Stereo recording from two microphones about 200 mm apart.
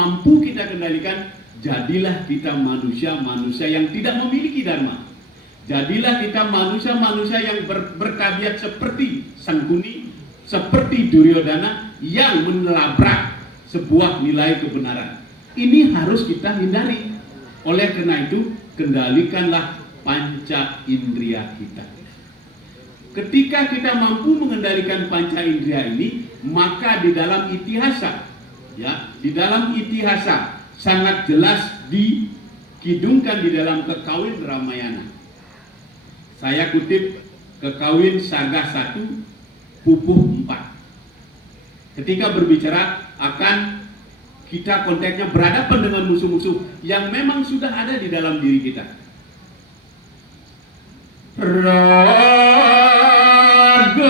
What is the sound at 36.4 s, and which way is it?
A man's voice, 55° left (ahead or behind).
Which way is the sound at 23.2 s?
55° left (ahead or behind).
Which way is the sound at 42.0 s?
55° left (ahead or behind).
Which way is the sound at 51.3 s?
55° left (ahead or behind).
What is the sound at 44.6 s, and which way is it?
A man's voice, 55° left (ahead or behind).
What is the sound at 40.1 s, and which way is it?
A man's voice, 50° left (ahead or behind).